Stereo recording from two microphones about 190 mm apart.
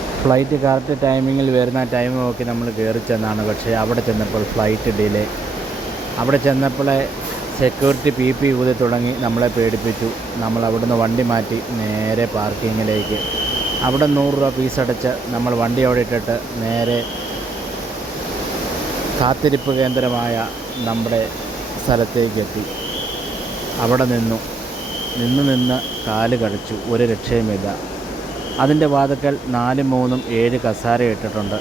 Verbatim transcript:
Flight correct ടൈമിങ്ങിൽ വരുന്ന time നോക്കി നമ്മൾ കയറി ചെന്നാണ്. പക്ഷേ അവിടെ ചെന്നപ്പോൾ ഫ്ലൈറ്റ് ഡിലേ. അവിടെ ചെന്നപ്പോഴേ സെക്യൂരിറ്റി പി പി ഊതി തുടങ്ങി, നമ്മളെ പേടിപ്പിച്ചു. നമ്മൾ അവിടുന്ന് വണ്ടി മാറ്റി നേരെ പാർക്കിങ്ങിലേക്ക്. അവിടെ നൂറ് രൂപ ഫീസ് അടച്ച് നമ്മൾ വണ്ടി അവിടെ ഇട്ടിട്ട് നേരെ കാത്തിരിപ്പ് കേന്ദ്രമായ നമ്മുടെ സ്ഥലത്തേക്ക് എത്തി. അവിടെ നിന്നു നിന്ന് നിന്ന് കാല് കഴിച്ചു. ഒരു രക്ഷയുമില്ല. അതിൻ്റെ വാതിക്കൽ നാല് മൂന്നും ഏഴ് കസാര ഇട്ടിട്ടുണ്ട്.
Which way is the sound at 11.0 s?
20° right (ahead or behind).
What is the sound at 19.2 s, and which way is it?
Speech, 20° right (ahead or behind).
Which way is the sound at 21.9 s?
25° right (ahead or behind).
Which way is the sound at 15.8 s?
15° right (ahead or behind).